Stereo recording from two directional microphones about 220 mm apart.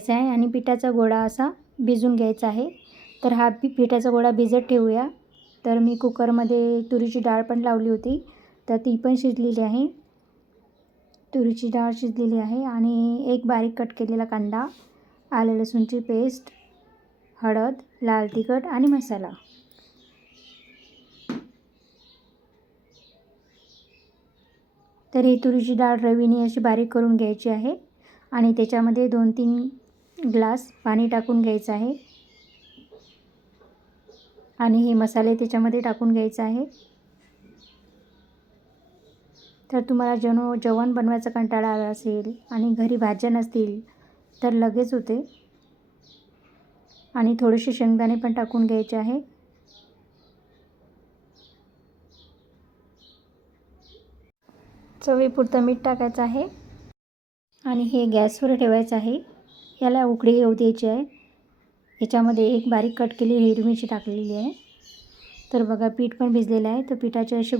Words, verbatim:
आहे आणि पिठाचा गोळा असा भिजून घ्यायचा आहे. तर हा पी पिठाचा गोळा भिजत ठेवूया. तर मी कुकरमध्ये तुरीची डाळ पण लावली होती, तर ती पण शिजलेली आहे. तुरीची डाळ शिजलेली आहे आणि एक बारीक कट केलेला कांदा, आलं लसूणची पेस्ट, हळद, लाल तिखट आणि मसाला. तर ही तुरीची डाळ रवीने अशी बारीक करून घ्यायची आहे आणि त्याच्यामध्ये दोन तीन ग्लास पाणी टाकून घ्यायचं आहे आणि हे मसाले त्याच्यामध्ये टाकून घ्यायचे आहे. तर तुम्हाला जेव्हा जेवण बनवायचा कंटाळा आला असेल आणि घरी भाज्या नसतील तर लगेच होते. आणि थोडेसे शेंगदाणे पण टाकून घ्यायचे आहे. चवीपुरतं मीठ टाकायचं आहे आणि हे गॅसवर ठेवायचं आहे. याला उकळी येऊ द्यायची आहे. याच्यामध्ये एक बारीक कट केलेली हिरवी मिरची टाकलेली आहे. तर बघा पीठ पण भिजलेलं आहे. तर पिठाचे असे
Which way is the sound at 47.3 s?
10° right (ahead or behind).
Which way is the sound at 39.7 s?
10° right (ahead or behind).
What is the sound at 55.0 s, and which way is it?
A woman's voice, 25° right (ahead or behind).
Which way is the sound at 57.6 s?
20° right (ahead or behind).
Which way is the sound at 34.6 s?
15° right (ahead or behind).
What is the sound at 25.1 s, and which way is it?
Speech, 15° right (ahead or behind).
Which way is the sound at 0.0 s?
20° right (ahead or behind).